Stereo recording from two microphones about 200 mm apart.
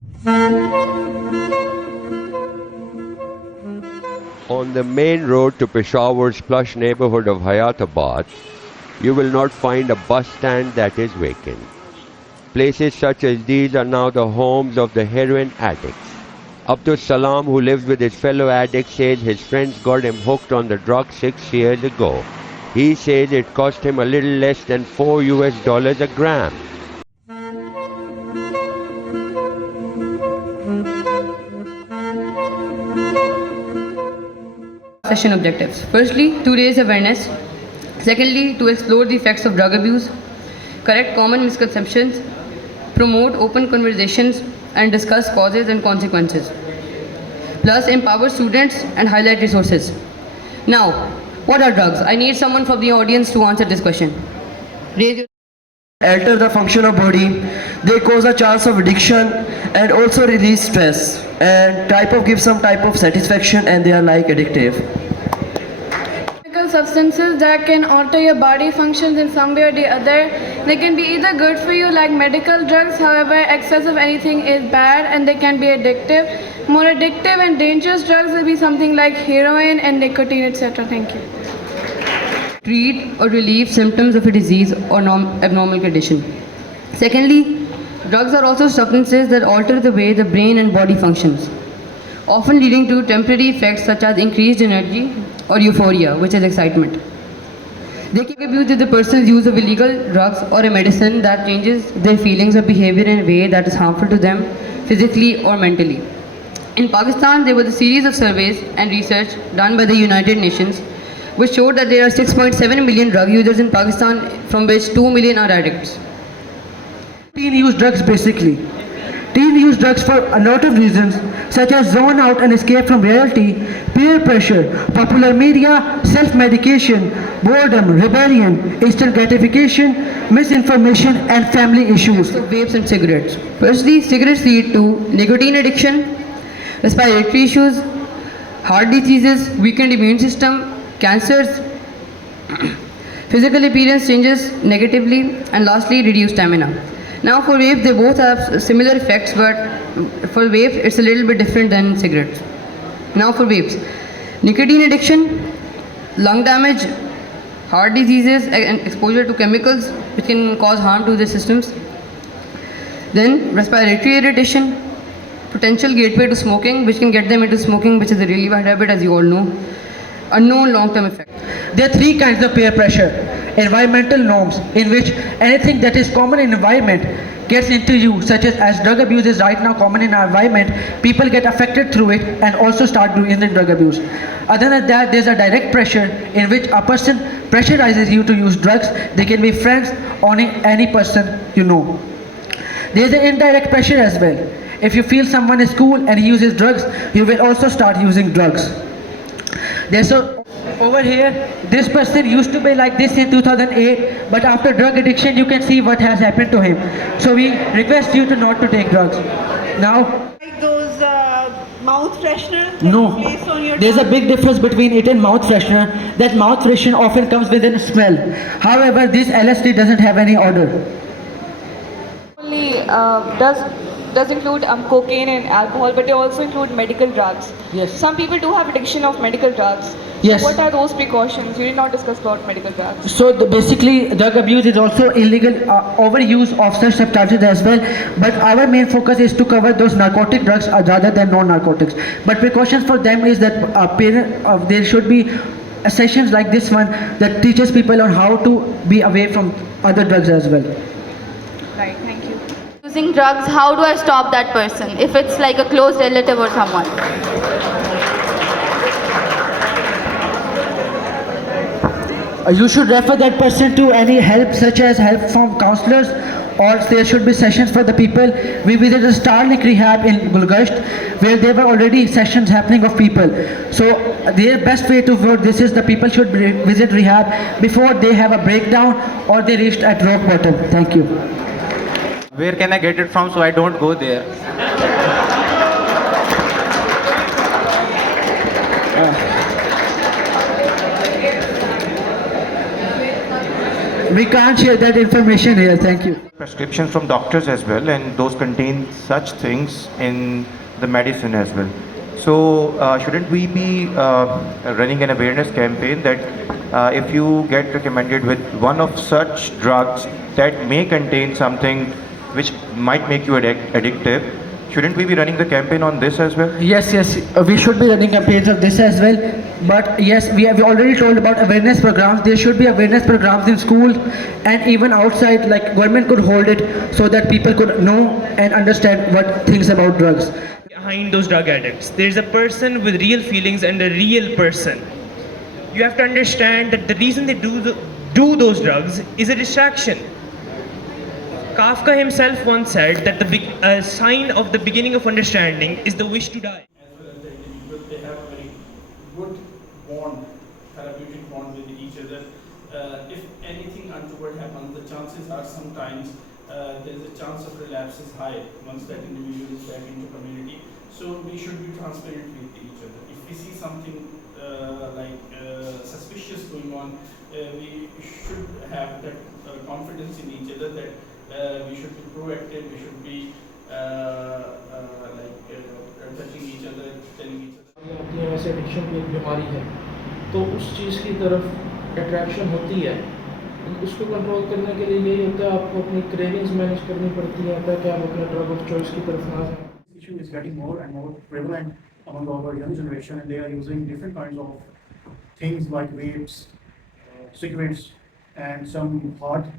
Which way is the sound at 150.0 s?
55° right (ahead or behind).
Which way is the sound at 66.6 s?
55° right (ahead or behind).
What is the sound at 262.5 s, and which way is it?
A man's voice, 20° right (ahead or behind).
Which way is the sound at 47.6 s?
55° right (ahead or behind).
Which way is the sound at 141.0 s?
55° right (ahead or behind).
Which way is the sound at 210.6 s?
40° right (ahead or behind).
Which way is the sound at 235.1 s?
45° right (ahead or behind).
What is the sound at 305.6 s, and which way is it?
A man's voice, 10° left (ahead or behind).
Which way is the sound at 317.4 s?
10° right (ahead or behind).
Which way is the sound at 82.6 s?
55° right (ahead or behind).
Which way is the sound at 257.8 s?
10° right (ahead or behind).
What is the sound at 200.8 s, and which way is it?
A man's voice, 55° right (ahead or behind).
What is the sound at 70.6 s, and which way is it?
A woman's voice, 55° right (ahead or behind).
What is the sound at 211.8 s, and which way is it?
A man's voice, 35° right (ahead or behind).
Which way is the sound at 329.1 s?
55° right (ahead or behind).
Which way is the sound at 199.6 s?
55° right (ahead or behind).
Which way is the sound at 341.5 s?
55° right (ahead or behind).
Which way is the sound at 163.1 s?
55° right (ahead or behind).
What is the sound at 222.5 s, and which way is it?
A woman's voice, 20° right (ahead or behind).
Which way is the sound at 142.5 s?
55° right (ahead or behind).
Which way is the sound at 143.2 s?
55° right (ahead or behind).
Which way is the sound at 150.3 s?
55° right (ahead or behind).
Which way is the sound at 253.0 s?
5° right (ahead or behind).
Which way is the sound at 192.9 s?
55° right (ahead or behind).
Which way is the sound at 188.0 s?
55° right (ahead or behind).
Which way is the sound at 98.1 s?
55° right (ahead or behind).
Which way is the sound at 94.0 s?
55° right (ahead or behind).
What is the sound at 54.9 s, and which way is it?
Speech, 40° right (ahead or behind).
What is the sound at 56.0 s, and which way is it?
A man's voice, 55° right (ahead or behind).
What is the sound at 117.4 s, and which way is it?
A man's voice, 55° right (ahead or behind).